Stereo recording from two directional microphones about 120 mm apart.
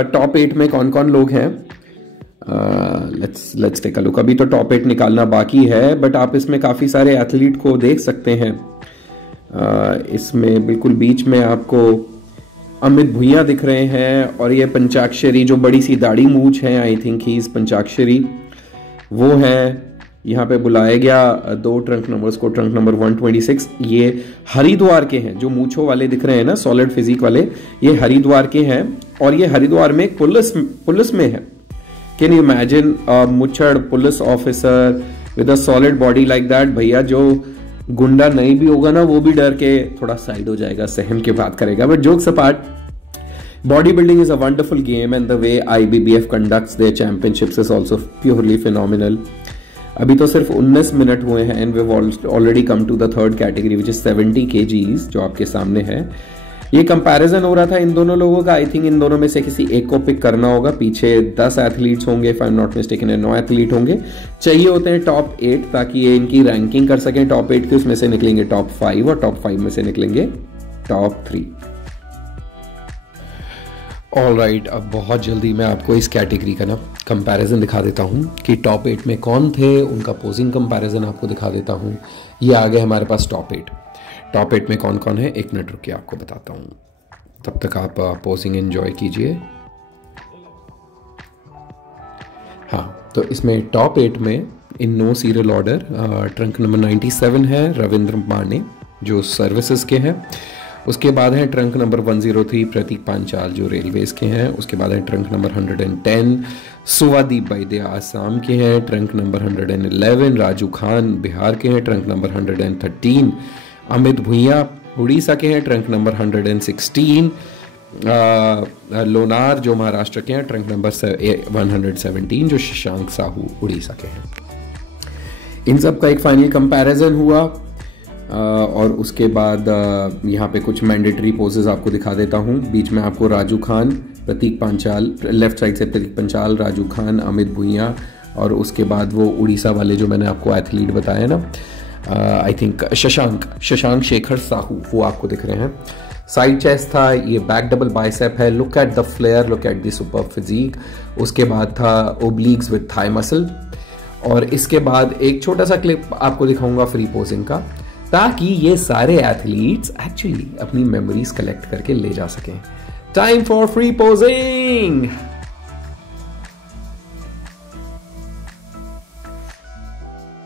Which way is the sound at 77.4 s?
40° left (ahead or behind).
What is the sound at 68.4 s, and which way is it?
Speech, 10° left (ahead or behind).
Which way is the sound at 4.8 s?
15° left (ahead or behind).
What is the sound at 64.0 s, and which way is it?
Speech, 25° left (ahead or behind).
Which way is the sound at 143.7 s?
45° left (ahead or behind).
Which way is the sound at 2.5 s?
35° left (ahead or behind).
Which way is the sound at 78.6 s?
65° left (ahead or behind).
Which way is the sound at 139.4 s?
40° left (ahead or behind).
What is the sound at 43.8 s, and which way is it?
A man's voice, 20° left (ahead or behind).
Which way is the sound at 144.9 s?
25° left (ahead or behind).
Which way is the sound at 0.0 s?
20° left (ahead or behind).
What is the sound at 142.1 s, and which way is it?
Speech, 75° left (ahead or behind).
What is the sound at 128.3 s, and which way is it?
Speech, 40° left (ahead or behind).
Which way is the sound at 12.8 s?
20° left (ahead or behind).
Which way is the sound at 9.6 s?
25° left (ahead or behind).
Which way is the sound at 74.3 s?
90° left.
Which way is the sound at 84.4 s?
90° left.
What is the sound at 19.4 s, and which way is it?
Speech, 10° left (ahead or behind).